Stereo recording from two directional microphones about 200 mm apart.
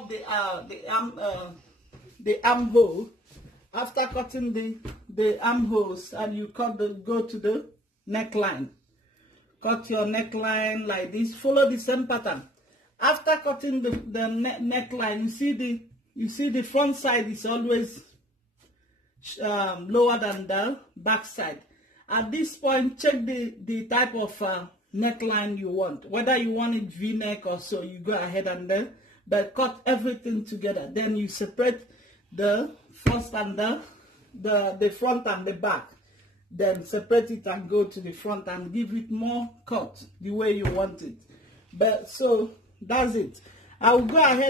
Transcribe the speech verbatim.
the uh, the arm uh, the armhole. After cutting the the armholes, and you cut the go to the neckline. Cut your neckline like this. Follow the same pattern. After cutting the the ne neckline, you see the you see the front side is always um, lower than the back side. At this point, check the the type of uh, neckline you want. Whether you want it V-neck or so, you go ahead and then, but cut everything together. Then you separate the first and the, the the front and the back. Then separate it and go to the front and give it more cut the way you want it. But so that's it. I will go ahead.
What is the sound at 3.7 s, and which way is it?
Speech, 50° left (ahead or behind).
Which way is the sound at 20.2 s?
40° left (ahead or behind).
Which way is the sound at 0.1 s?
30° left (ahead or behind).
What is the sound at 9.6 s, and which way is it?
Speech, 45° left (ahead or behind).